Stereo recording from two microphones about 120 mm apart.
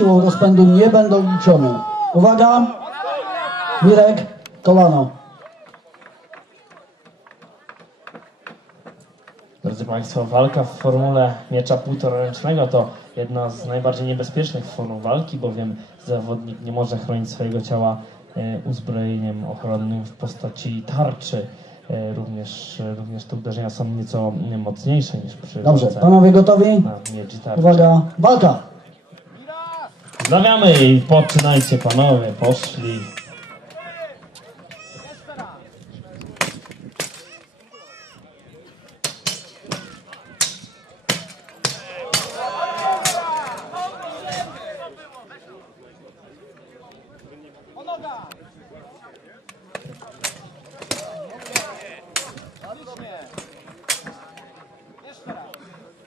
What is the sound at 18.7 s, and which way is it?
A man's voice, 35° right (ahead or behind).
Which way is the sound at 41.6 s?
Centre (ahead or behind).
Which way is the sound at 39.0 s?
Centre (ahead or behind).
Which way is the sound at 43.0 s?
Centre (ahead or behind).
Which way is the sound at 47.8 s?
35° left (ahead or behind).